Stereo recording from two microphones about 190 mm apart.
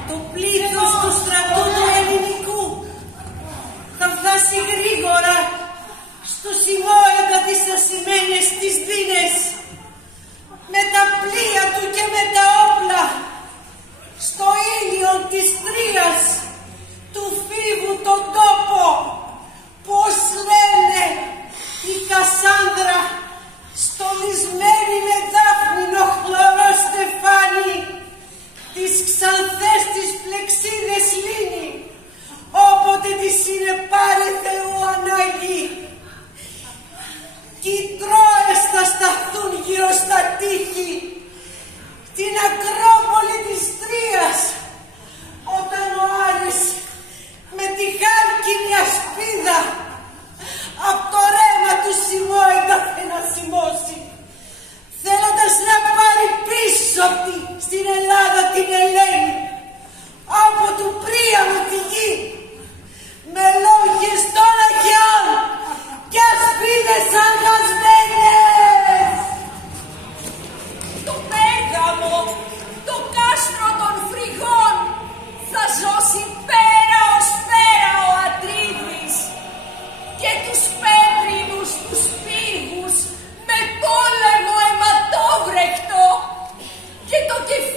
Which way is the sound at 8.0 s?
Centre (ahead or behind).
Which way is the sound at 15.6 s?
10° right (ahead or behind).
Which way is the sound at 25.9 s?
5° right (ahead or behind).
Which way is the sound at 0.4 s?
10° right (ahead or behind).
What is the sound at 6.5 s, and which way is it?
Music, 5° right (ahead or behind).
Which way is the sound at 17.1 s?
5° right (ahead or behind).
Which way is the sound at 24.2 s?
Centre (ahead or behind).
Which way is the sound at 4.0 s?
10° right (ahead or behind).